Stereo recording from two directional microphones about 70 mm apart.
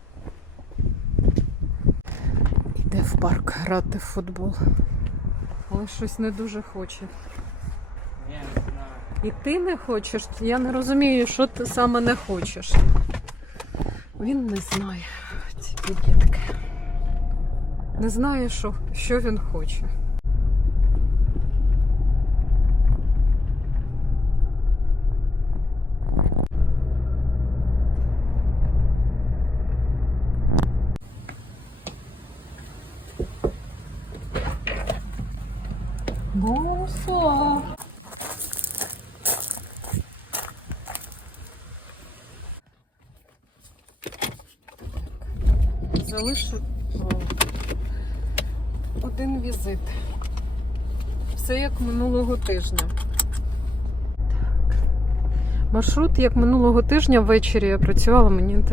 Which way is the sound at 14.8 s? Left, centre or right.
Centre.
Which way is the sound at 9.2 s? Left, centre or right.
Right.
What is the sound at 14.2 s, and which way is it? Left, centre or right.
Speech, centre.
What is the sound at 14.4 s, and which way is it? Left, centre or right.
Speech, centre.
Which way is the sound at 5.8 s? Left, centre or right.
Right.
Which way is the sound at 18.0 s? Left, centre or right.
Right.